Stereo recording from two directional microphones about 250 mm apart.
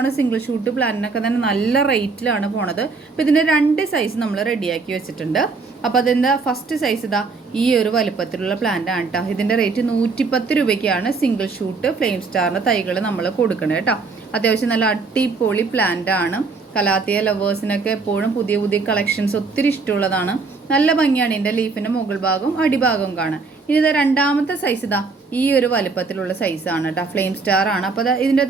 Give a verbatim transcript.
Single shoot പ്ലാനിനൊക്കെ തന്നെ നല്ല റേറ്റിലാണ് പോണത്. അപ്പോൾ ഇതിൻ്റെ രണ്ട് സൈസ് നമ്മൾ റെഡിയാക്കി വെച്ചിട്ടുണ്ട്. അപ്പോൾ അതിൻ്റെ ഫസ്റ്റ് സൈസ് ഇതാ ഈ ഒരു വലുപ്പത്തിലുള്ള പ്ലാന്റാണ് കേട്ടോ. ഇതിൻ്റെ റേറ്റ് നൂറ്റിപ്പത്ത് രൂപയ്ക്കാണ് സിംഗിൾ ഷൂട്ട് ഫ്ലെയിം സ്റ്റാറിൻ്റെ തൈകൾ നമ്മൾ കൊടുക്കണത് കേട്ടോ. അത്യാവശ്യം നല്ല അടിപൊളി പ്ലാന്റാണ്. കലാത്തിയ ലവേഴ്സിനൊക്കെ എപ്പോഴും പുതിയ പുതിയ കളക്ഷൻസ് ഒത്തിരി ഇഷ്ടമുള്ളതാണ്. നല്ല ഭംഗിയാണ് ഇതിൻ്റെ ലീഫിൻ്റെ മുകൾ ഭാഗവും അടിഭാഗവും കാണാൻ. ഇനി ഇത് രണ്ടാമത്തെ സൈസ് ഇതാ ഈ ഒരു വലുപ്പത്തിലുള്ള സൈസാണ് കേട്ടോ. ഫ്ലെയിം സ്റ്റാർ ആണ്. അപ്പോൾ ഇതിൻ്റെ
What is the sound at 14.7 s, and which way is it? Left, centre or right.
A woman's voice, centre.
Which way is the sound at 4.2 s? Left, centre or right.
Centre.